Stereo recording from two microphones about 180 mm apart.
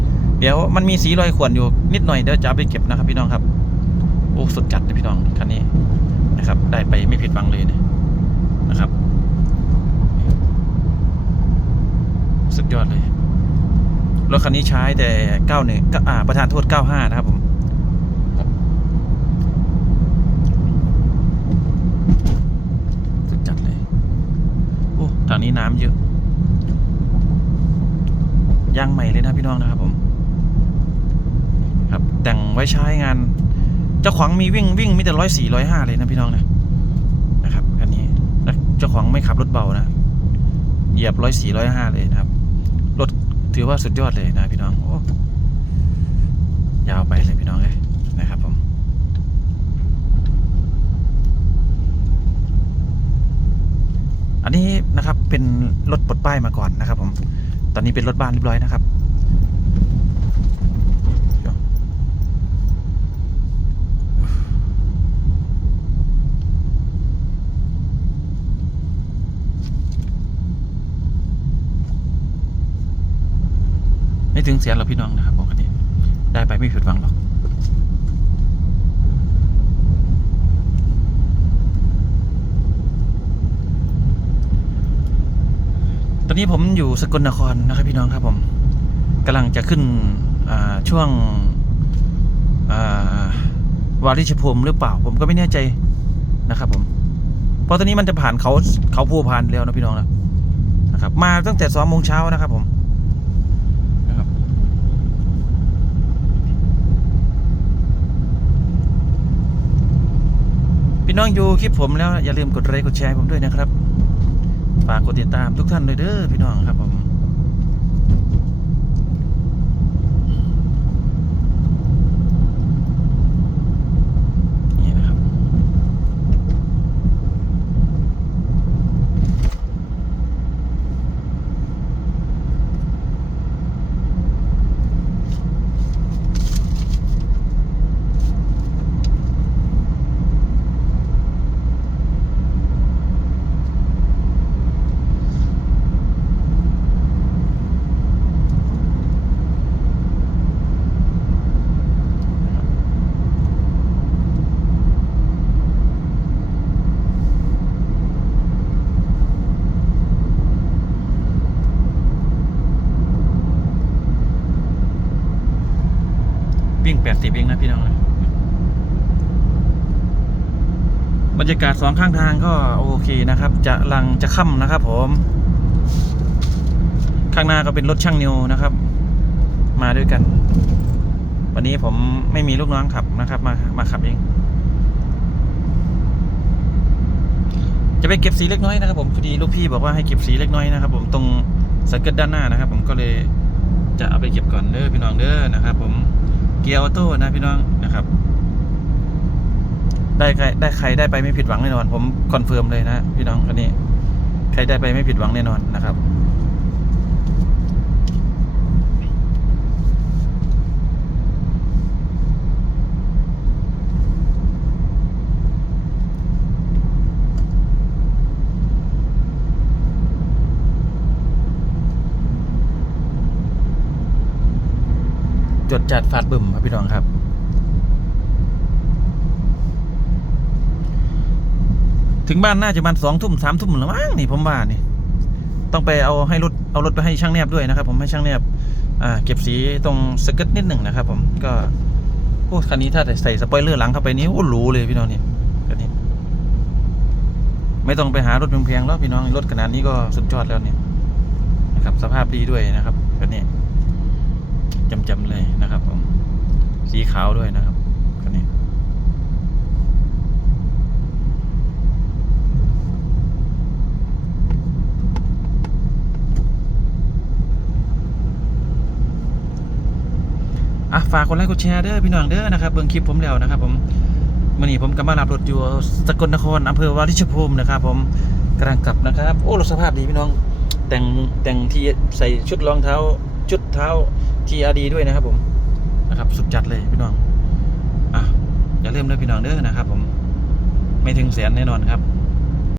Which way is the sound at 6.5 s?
10° left (ahead or behind).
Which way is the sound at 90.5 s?
10° left (ahead or behind).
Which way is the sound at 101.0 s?
15° left (ahead or behind).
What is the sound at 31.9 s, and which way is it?
Speech, 10° left (ahead or behind).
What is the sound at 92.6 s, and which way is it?
Speech, 10° left (ahead or behind).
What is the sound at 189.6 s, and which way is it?
Speech, 15° left (ahead or behind).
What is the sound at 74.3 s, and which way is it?
Speech, 15° left (ahead or behind).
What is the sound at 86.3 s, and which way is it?
Speech, 10° left (ahead or behind).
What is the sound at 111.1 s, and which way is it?
Speech, 10° left (ahead or behind).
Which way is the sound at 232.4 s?
5° left (ahead or behind).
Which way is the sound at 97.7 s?
10° left (ahead or behind).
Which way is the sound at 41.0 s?
10° left (ahead or behind).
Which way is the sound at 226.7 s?
15° left (ahead or behind).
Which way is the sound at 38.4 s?
10° left (ahead or behind).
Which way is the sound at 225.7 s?
20° left (ahead or behind).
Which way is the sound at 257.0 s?
10° left (ahead or behind).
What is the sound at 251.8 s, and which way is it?
Speech, 10° left (ahead or behind).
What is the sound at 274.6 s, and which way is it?
Speech, 5° left (ahead or behind).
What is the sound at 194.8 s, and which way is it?
Speech, 5° left (ahead or behind).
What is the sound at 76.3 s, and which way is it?
Speech, 10° left (ahead or behind).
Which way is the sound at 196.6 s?
10° left (ahead or behind).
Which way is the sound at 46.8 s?
10° left (ahead or behind).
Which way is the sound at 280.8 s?
5° left (ahead or behind).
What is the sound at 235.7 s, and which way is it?
Speech, 15° left (ahead or behind).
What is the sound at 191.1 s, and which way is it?
Speech, 10° left (ahead or behind).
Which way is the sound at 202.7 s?
10° left (ahead or behind).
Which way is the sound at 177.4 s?
10° left (ahead or behind).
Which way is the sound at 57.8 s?
15° left (ahead or behind).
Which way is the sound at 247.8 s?
10° left (ahead or behind).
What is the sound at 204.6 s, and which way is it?
Speech, 15° left (ahead or behind).